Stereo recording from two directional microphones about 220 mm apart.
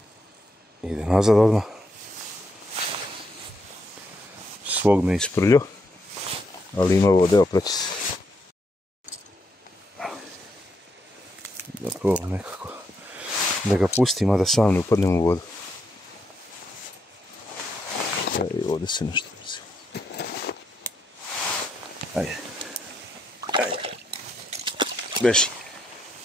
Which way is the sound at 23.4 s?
25° right (ahead or behind).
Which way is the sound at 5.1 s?
10° left (ahead or behind).